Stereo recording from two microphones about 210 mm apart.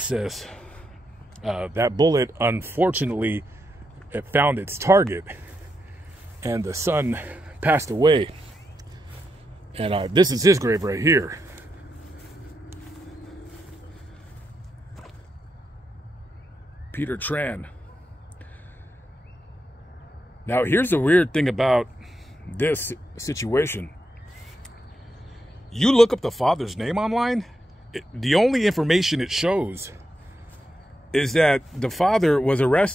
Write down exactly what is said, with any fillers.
Says uh, that bullet, unfortunately, it found its target, and the son passed away. And uh, this is his grave right here. Peter Tran. Now, here's the weird thing about this situation. You look up the father's name online, it, the only information it shows is that the father was arrested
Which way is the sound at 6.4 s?
15° right (ahead or behind).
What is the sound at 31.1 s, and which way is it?
Speech, centre (ahead or behind).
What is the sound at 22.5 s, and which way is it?
Speech, 10° left (ahead or behind).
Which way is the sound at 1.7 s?
15° right (ahead or behind).